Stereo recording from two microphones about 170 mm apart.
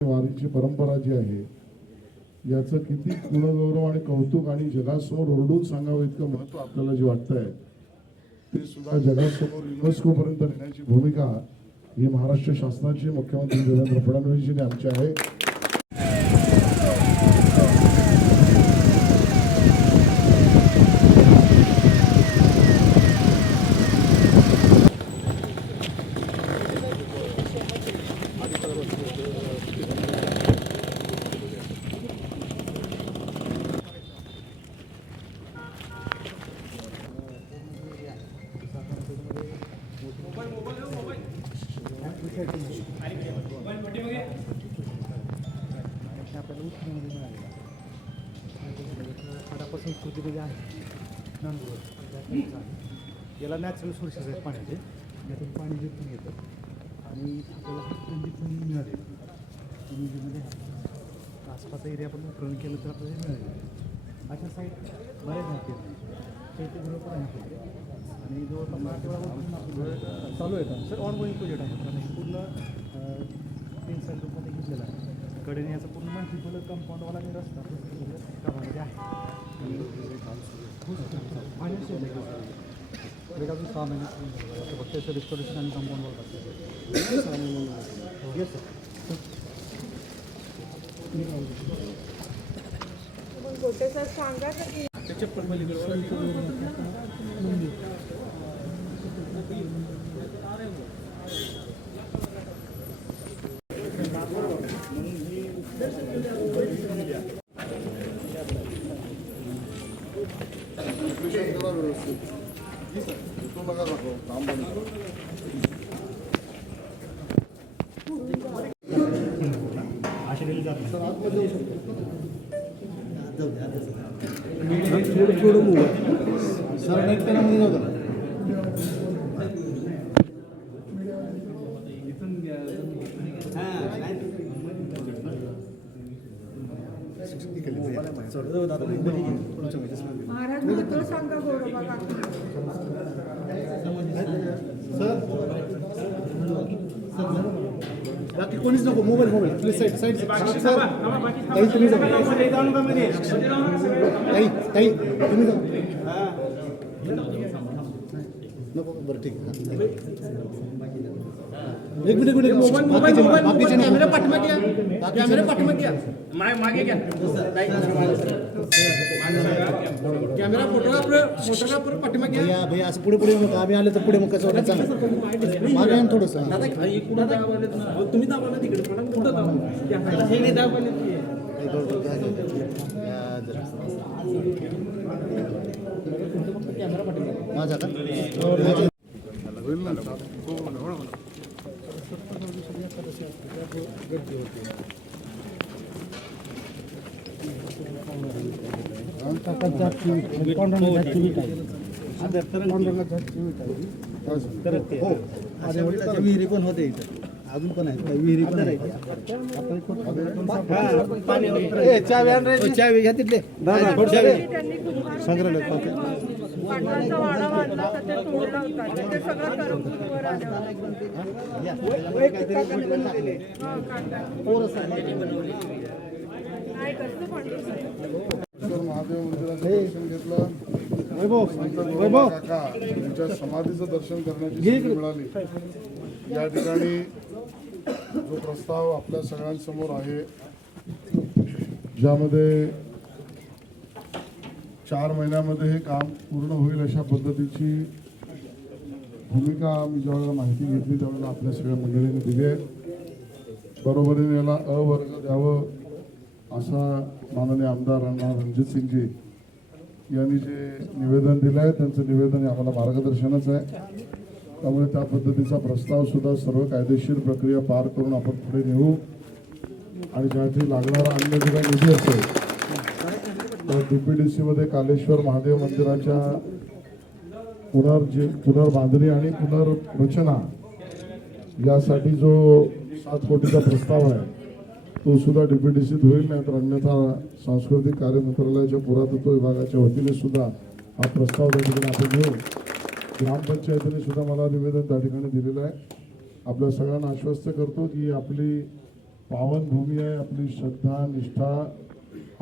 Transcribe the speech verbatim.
वारीची परंपरा जी आहे याचं किती गुणगौरव आणि कौतुक आणि जगासमोर ओरडून सांगावं इतकं महत्त्व आपल्याला जे वाटतंय ते सुद्धा जगासमोर युनेस्को पर्यंत नेण्याची भूमिका ही महाराष्ट्र शासनाची मुख्यमंत्री देवेंद्र फडणवीसजी आमची आहे. संस्कृती आहे याला नॅचरल सोर्सेस आहेत पाण्याचे, त्यातून पाणी जिथून येतं आणि आपल्याला जिथून मिळाले मध्ये आसपासचा एरिया आपण उपकरण केलं तर आपल्याला मिळाले. अशा साईट बऱ्याच आहेत ते बरोबर आहे आणि जवळपास चालू येतं सर ऑन गोईंग प्रोजेक्ट आहे. कारण हे पूर्ण तीन साल रुपये घेतलेला आहे. कडेने याचं पूर्ण मल्टिपल कंपाऊंडवाला आणि रस्ता गावामध्ये आहे. अजून सहा महिने फक्त त्याचं रिस्टोरेशन आणि कंपाऊंड वॉल येस सर सांगा त्याच्या सर नेट त्यांना मध्ये नव्हतं महाराज महत्व सांगा गौरवा काका सर बाकी कोणीच नको. Mobile mobile please side side sir ताई तुम्ही जा ताई ताई तुम्ही जा. नको बरं ठीक आहे एक minute minute mobile mobile mobile camera पाठीमागे घ्या कॅमेरा पाठीमागे घ्या मागे घ्या कॅमेरा फोटोग्राफर फोटोग्राफर पाठीमागे घ्या भैया असं पुढे पुढे नका आम्ही आले तर पुढे मग कसं वाटतं मागे आहे थोडंसं दादा पुढे दाबाले तुम्ही दाबाला तिकडे पुढे दाबा हे नाही दाबाले कॅमेरा पाठीमागे माझा का गर्दी होती विहिरी पण होते इथं अजून पण आहे विहिरी पण आहे चावी घ्या तिथले संग्रहालय पाटलांचा वाडा बांधला तर ते तोडला होता ते सगळं करमणुकीवर आलं महादेव मंदिराचं दर्शन घेतलं त्यांच्या समाधीचं दर्शन करण्याची संधी मिळाली या ठिकाणी जो प्रस्ताव आपल्या सगळ्यांसमोर आहे ज्यामध्ये चार महिन्यामध्ये हे काम पूर्ण होईल अशा पद्धतीची भूमिका मी ज्यावेळेला माहिती घेतली त्यावेळेला आपल्या सगळ्या मंडळींनी दिली आहे बरोबरीने याला अ वर्ग द्यावं असा माननीय आमदार राणा रणजितसिंगजी यांनी जे निवेदन दिलं आहे त्यांचं निवेदन आम्हाला मार्गदर्शनच आहे त्यामुळे त्या पद्धतीचा प्रस्ताव सुद्धा सर्व कायदेशीर प्रक्रिया पार करून आपण पुढे नेऊ आणि ज्यासाठी लागणारा अन्य जो काही निधी असेल डीपीडीसी मध्ये कालेश्वर महादेव मंदिराच्या पुनर्जी पुनर्बांधणी आणि पुनर्रचना यासाठी जो सात कोटीचा प्रस्ताव आहे तो सुद्धा डीपीडीसीत होईल नाही तर अन्यथा सांस्कृतिक कार्य मंत्रालयाच्या पुरातत्व विभागाच्या वतीने सुद्धा हा प्रस्ताव त्या ठिकाणी आपण घेऊ ग्रामपंचायतीने सुद्धा मला निवेदन त्या ठिकाणी दिलेलं आहे आपल्या सगळ्यांना आश्वस्त करतो की आपली पावन भूमी आहे आपली श्रद्धा निष्ठा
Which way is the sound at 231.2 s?
35° right (ahead or behind).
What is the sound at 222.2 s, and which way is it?
Speech, 55° left (ahead or behind).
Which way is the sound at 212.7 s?
70° left (ahead or behind).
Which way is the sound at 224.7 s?
80° left.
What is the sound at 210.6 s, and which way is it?
Speech, 40° left (ahead or behind).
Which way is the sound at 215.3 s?
50° left (ahead or behind).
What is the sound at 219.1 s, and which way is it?
Speech, 10° left (ahead or behind).